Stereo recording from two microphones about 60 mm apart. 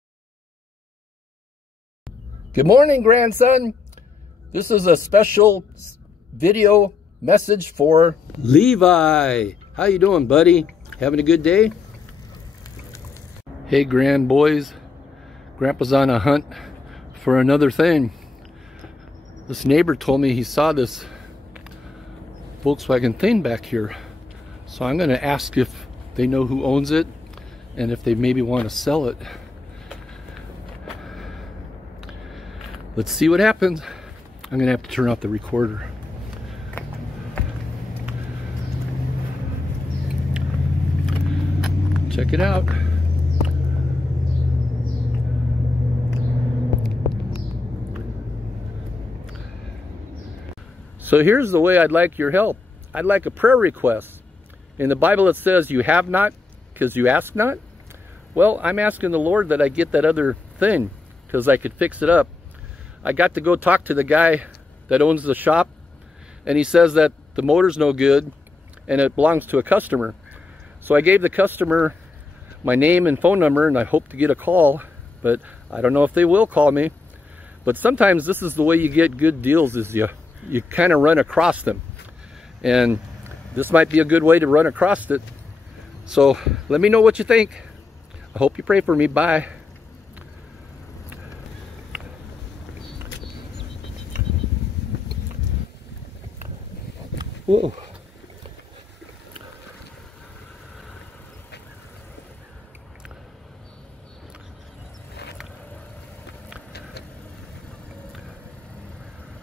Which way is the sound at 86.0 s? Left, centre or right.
Centre.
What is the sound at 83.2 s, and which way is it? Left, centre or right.
Speech, right.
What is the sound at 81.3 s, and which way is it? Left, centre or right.
Speech, centre.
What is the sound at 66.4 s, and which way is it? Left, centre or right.
Speech, centre.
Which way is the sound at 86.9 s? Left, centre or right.
Centre.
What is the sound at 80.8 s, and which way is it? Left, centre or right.
Speech, right.